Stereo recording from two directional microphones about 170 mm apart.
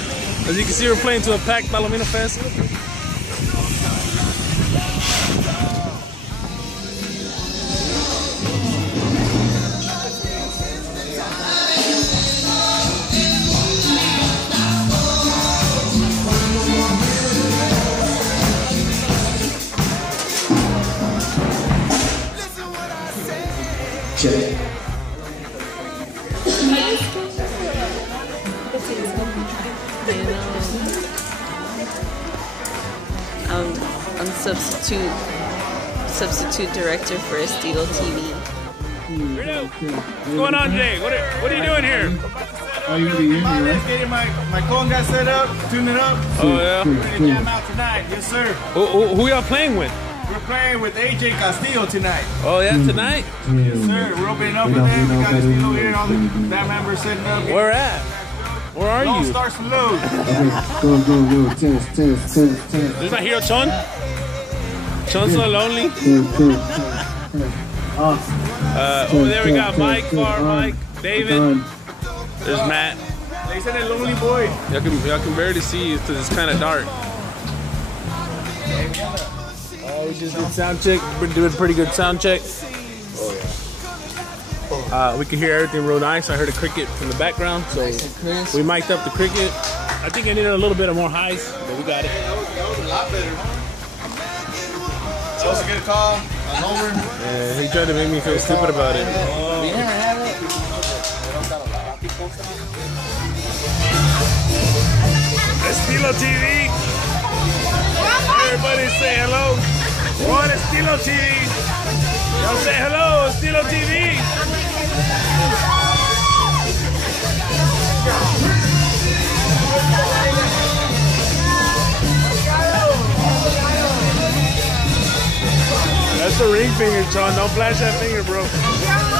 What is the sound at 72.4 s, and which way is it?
Speech, 5° right (ahead or behind).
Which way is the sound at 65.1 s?
5° right (ahead or behind).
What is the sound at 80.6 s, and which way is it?
Speech, 15° right (ahead or behind).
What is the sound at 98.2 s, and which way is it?
Speech, 10° right (ahead or behind).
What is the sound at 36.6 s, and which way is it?
Speech, centre (ahead or behind).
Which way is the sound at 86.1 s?
5° right (ahead or behind).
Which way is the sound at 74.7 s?
Centre (ahead or behind).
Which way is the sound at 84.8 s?
10° right (ahead or behind).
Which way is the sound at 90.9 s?
40° right (ahead or behind).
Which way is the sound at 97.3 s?
20° right (ahead or behind).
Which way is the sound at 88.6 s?
20° right (ahead or behind).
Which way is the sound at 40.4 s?
Centre (ahead or behind).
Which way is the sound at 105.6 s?
Centre (ahead or behind).